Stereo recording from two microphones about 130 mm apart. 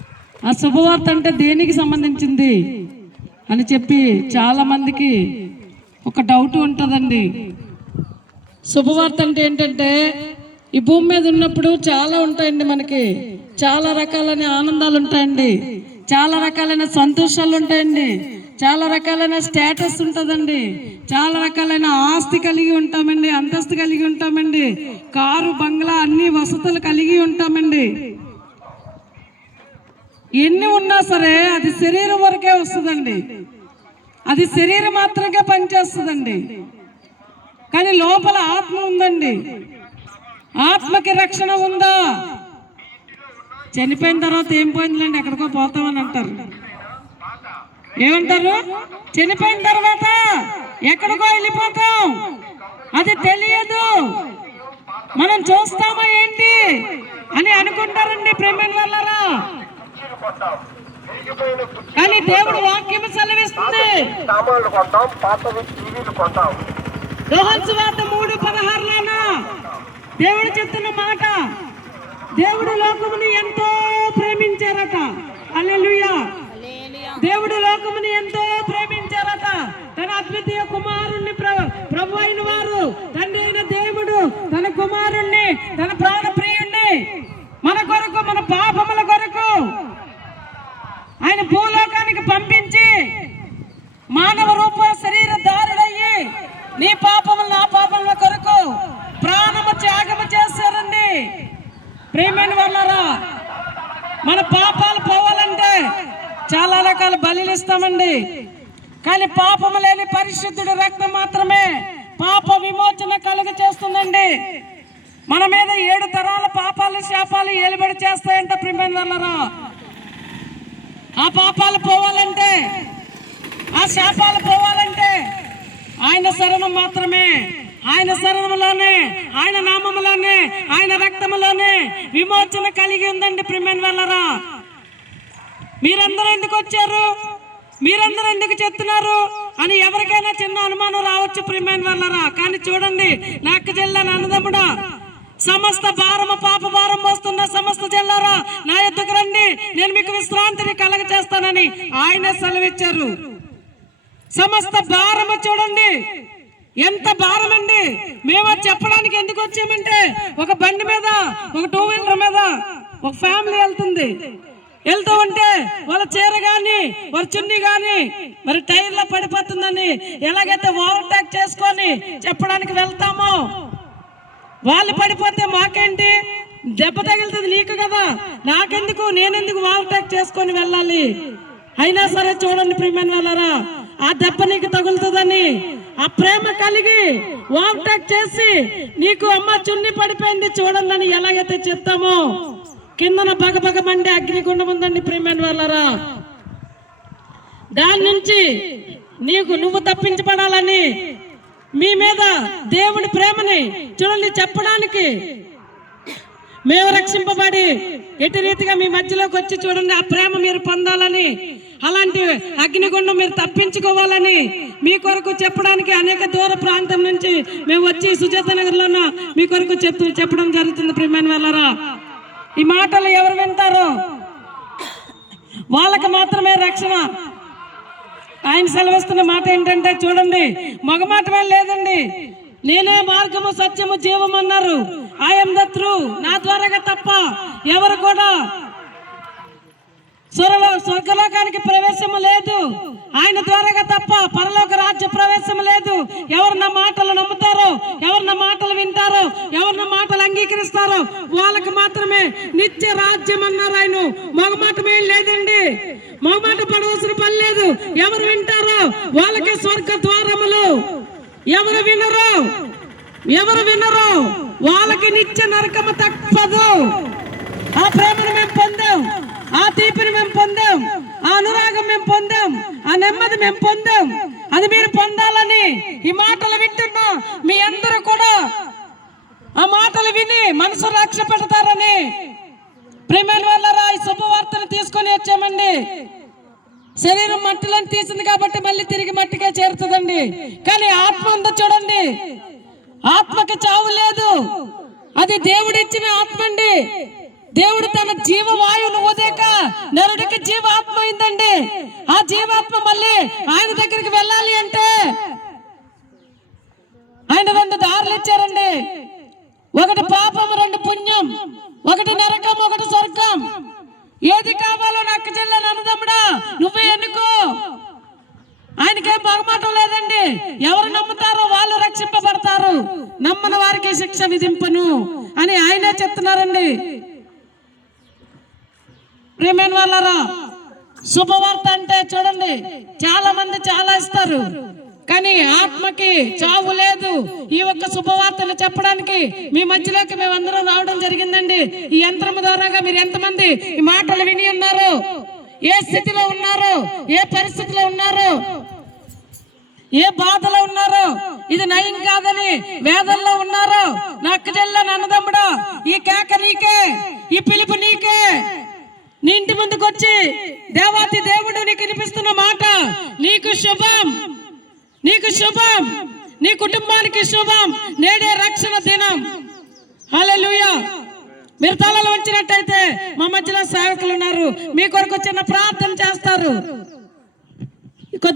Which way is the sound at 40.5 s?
25° right (ahead or behind).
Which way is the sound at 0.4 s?
20° right (ahead or behind).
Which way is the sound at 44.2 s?
20° right (ahead or behind).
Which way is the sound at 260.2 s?
35° right (ahead or behind).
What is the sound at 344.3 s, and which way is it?
A man's voice, 35° right (ahead or behind).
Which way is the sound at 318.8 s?
20° right (ahead or behind).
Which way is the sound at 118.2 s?
20° left (ahead or behind).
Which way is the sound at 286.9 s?
35° right (ahead or behind).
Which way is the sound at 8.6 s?
35° right (ahead or behind).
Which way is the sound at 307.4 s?
25° right (ahead or behind).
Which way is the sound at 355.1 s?
15° right (ahead or behind).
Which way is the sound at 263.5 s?
35° right (ahead or behind).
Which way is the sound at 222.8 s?
15° right (ahead or behind).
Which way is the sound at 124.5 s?
20° left (ahead or behind).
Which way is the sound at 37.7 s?
25° right (ahead or behind).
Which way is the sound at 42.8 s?
20° left (ahead or behind).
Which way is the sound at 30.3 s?
25° right (ahead or behind).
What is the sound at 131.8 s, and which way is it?
A man's voice, 15° left (ahead or behind).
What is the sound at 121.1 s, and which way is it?
A man's voice, 30° left (ahead or behind).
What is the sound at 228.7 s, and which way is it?
A man's voice, 25° right (ahead or behind).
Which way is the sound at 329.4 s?
20° right (ahead or behind).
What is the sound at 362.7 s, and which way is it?
A man's voice, 40° right (ahead or behind).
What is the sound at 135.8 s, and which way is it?
A man's voice, 20° left (ahead or behind).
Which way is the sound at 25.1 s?
20° right (ahead or behind).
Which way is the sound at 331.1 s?
25° right (ahead or behind).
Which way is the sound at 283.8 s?
25° right (ahead or behind).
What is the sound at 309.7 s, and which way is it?
A man's voice, 25° right (ahead or behind).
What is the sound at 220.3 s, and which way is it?
A man's voice, 25° right (ahead or behind).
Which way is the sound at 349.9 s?
25° right (ahead or behind).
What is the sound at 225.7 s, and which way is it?
A man's voice, 20° right (ahead or behind).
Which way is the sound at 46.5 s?
25° left (ahead or behind).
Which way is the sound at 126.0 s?
30° left (ahead or behind).